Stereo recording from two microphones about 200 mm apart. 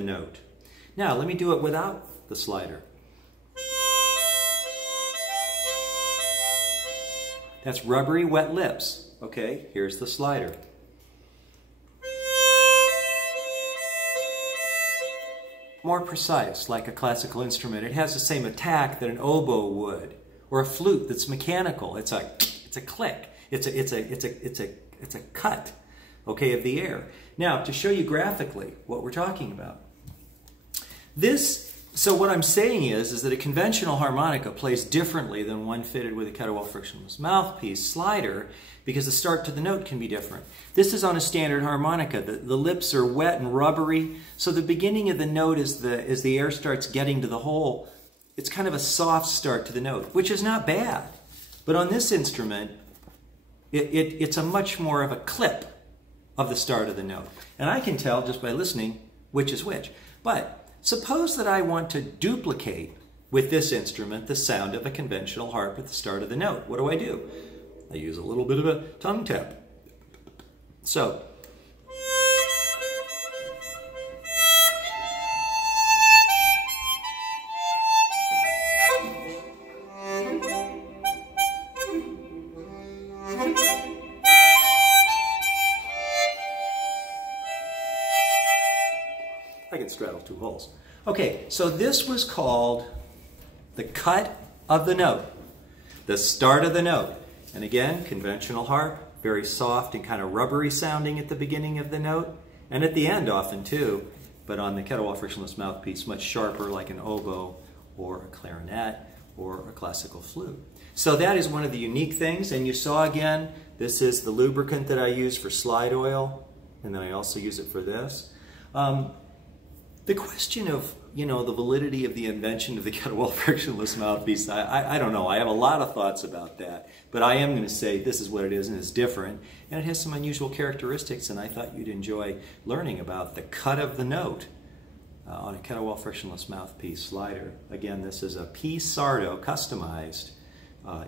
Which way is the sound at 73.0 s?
5° right (ahead or behind).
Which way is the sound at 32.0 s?
5° right (ahead or behind).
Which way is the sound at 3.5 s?
5° right (ahead or behind).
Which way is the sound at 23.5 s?
5° right (ahead or behind).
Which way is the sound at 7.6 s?
5° right (ahead or behind).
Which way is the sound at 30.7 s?
5° right (ahead or behind).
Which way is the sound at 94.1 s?
5° right (ahead or behind).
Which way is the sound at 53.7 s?
Centre (ahead or behind).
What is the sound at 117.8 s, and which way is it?
Speech, 15° right (ahead or behind).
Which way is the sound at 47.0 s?
Centre (ahead or behind).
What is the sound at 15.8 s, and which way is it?
Speech, 5° right (ahead or behind).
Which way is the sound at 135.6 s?
5° right (ahead or behind).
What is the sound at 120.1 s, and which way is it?
Speech, centre (ahead or behind).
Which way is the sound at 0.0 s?
5° right (ahead or behind).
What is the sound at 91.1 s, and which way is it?
Speech, centre (ahead or behind).